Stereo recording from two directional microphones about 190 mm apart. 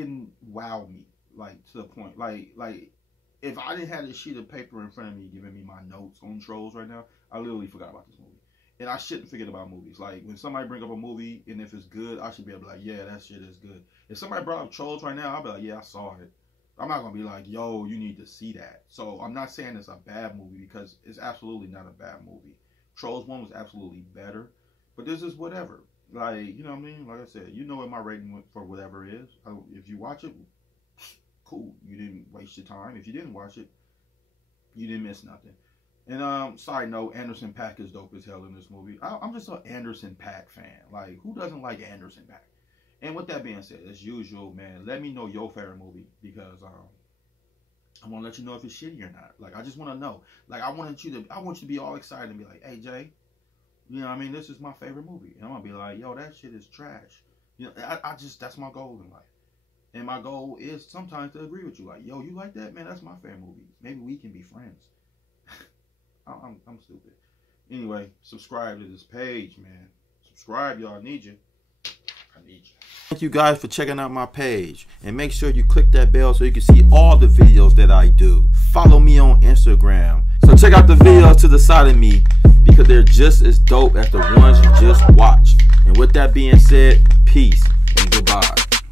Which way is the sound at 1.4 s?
15° left (ahead or behind).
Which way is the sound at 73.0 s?
Centre (ahead or behind).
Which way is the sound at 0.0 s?
15° left (ahead or behind).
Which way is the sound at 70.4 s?
15° left (ahead or behind).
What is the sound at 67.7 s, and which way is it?
Speech, 20° left (ahead or behind).